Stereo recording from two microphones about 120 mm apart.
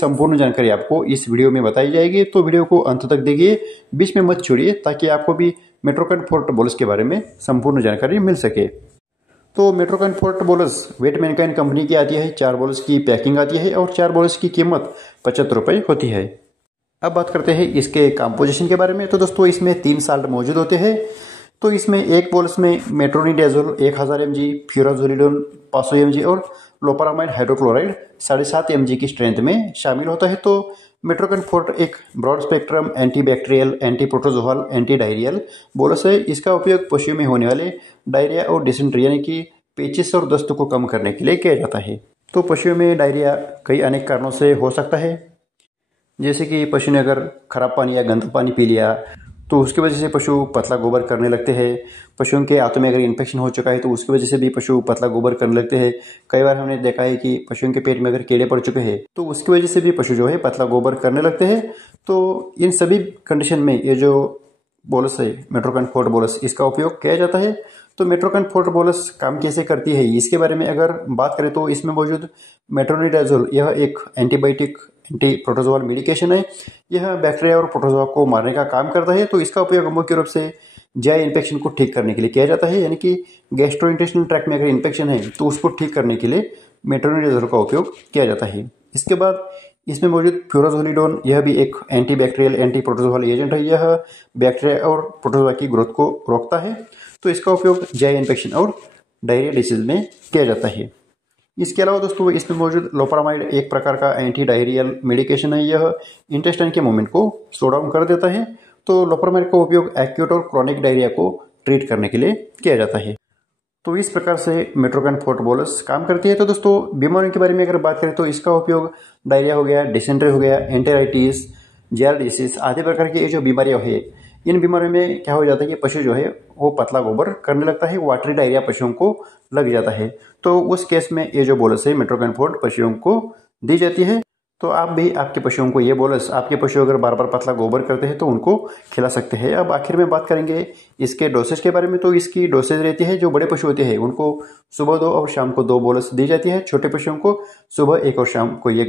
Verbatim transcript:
संपूर्ण जानकारी आपको इस वीडियो में बताई जाएगी, तो वीडियो को अंत तक देखिए, बीच में मत छोड़िए, ताकि आपको भी मेट्रोकैन फोर्ट बॉलर्स के बारे में संपूर्ण जानकारी मिल सके। तो मेट्रोकैन fort bowlers wait Mankind company की आती है, चार बॉलर्स की पैकिंग आती है और चार बॉलर्स की कीमत पचहत्तर रुपये होती है। अब बात करते हैं इसके कंपोजिशन के बारे में। तो दोस्तों इसमें तीन साल्ट मौजूद होते हैं। तो इसमें एक बॉल्स में मेट्रोनिडाजोल एक हज़ार एम जी, फ्यूराजोलिडोन पाँच सौ एम जी और लोपारामाइड हाइड्रोक्लोराइड साढ़े सात एम जी की स्ट्रेंथ में शामिल होता है। तो मेट्रोकैन फोर्ट एक broad spectrum antibacterial, anti protozoal, anti diarrhoeal bolus है। इसका उपयोग पशुओं में होने वाले डायरिया और डिसेंट्री यानी कि पेचिस और दस्त को कम करने के लिए किया जाता है। तो पशुओं में डायरिया कई अनेक कारणों से हो सकता है, जैसे कि पशु ने अगर खराब पानी या गंदा पानी पी लिया तो उसकी वजह से पशु पतला गोबर करने लगते हैं। पशुओं के आंतों में अगर इन्फेक्शन हो चुका है तो उसकी वजह से भी पशु पतला गोबर करने लगते हैं। कई बार हमने देखा है कि पशुओं के पेट में अगर कीड़े पड़ चुके हैं तो उसकी वजह से भी पशु जो है पतला गोबर करने लगते हैं। तो इन सभी कंडीशन में ये जो बोलस है मेट्रोकैन फोर्ट बोलस, इसका उपयोग किया जाता है। तो मेट्रोकैन फोर्ट बोलस काम कैसे करती है इसके बारे में अगर बात करें तो इसमें मौजूद मेट्रोनिडाजोल यह एक एंटीबायोटिक, एंटी प्रोटोजोअल मेडिकेशन है। यह बैक्टीरिया और प्रोटोजोआ को मारने का काम करता है। तो इसका उपयोग मुख्य रूप से जीआई इन्फेक्शन को ठीक करने के लिए किया जाता है, यानी कि गैस्ट्रोइंटेस्टाइनल ट्रैक्ट में अगर इन्फेक्शन है तो उसको ठीक करने के लिए मेट्रोनिडाजोल का उपयोग किया जाता है। इसके बाद इसमें मौजूद फ्यूराजोलिडोन, यह भी एक एंटीबैक्टीरियल, एंटी प्रोटोजोअल एजेंट है। यह बैक्टीरिया और प्रोटोजोआ की ग्रोथ को रोकता है। तो इसका उपयोग जीआई इन्फेक्शन और डायरिया डिसीज में किया जाता है। इसके अलावा दोस्तों इसमें मौजूद लोपारामाइड एक प्रकार का एंटी डायरियल मेडिकेशन है। यह इंटेस्टाइन के मूवमेंट को स्लो डाउन कर देता है। तो लोपारामाइड का उपयोग एक्यूट और क्रॉनिक डायरिया को ट्रीट करने के लिए किया जाता है। तो इस प्रकार से मेट्रोकैन फोर्ट बोलस काम करती है। तो दोस्तों बीमारियों के बारे में अगर बात करें तो इसका उपयोग डायरिया हो गया, डिसेंट्री हो गया, एंटेराइटिस, जियार्डिसिस आदि प्रकार की ये जो बीमारियां है, इन बीमारियों में क्या हो जाता है कि पशु जो है वो पतला गोबर करने लगता है, वाटरी डायरिया पशुओं को लग जाता है। तो उस केस में ये जो बोलस है मेट्रोकैन फोर्ट पशुओं को दी जाती है। तो आप भी आपके पशुओं को ये बोलस, आपके पशु अगर बार बार पतला गोबर करते हैं तो उनको खिला सकते हैं। अब आखिर में बात करेंगे इसके डोसेज के बारे में। तो इसकी डोसेज रहती है, जो बड़े पशु होते हैं उनको सुबह दो और शाम को दो बोलस दी जाती है। छोटे पशुओं को सुबह एक और शाम को एक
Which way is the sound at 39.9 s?
35° right (ahead or behind).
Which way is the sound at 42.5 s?
25° right (ahead or behind).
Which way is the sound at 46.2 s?
15° right (ahead or behind).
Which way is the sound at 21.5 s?
25° right (ahead or behind).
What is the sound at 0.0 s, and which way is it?
Speech, 45° right (ahead or behind).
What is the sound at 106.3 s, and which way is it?
Speech, 35° right (ahead or behind).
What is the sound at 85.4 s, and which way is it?
Speech, 30° right (ahead or behind).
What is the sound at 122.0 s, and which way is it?
Speech, 20° right (ahead or behind).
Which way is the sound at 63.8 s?
25° right (ahead or behind).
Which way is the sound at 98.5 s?
25° right (ahead or behind).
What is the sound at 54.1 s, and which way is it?
Speech, 20° right (ahead or behind).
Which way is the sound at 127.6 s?
20° right (ahead or behind).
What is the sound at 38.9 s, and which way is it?
Speech, 45° right (ahead or behind).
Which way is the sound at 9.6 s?
35° right (ahead or behind).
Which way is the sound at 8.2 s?
25° right (ahead or behind).